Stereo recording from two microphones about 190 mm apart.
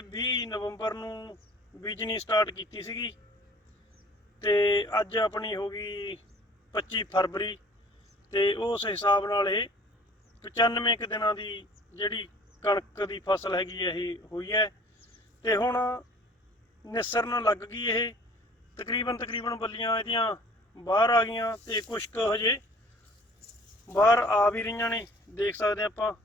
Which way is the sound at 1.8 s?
20° left (ahead or behind).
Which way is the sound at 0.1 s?
20° left (ahead or behind).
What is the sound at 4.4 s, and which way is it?
A man's voice, 20° left (ahead or behind).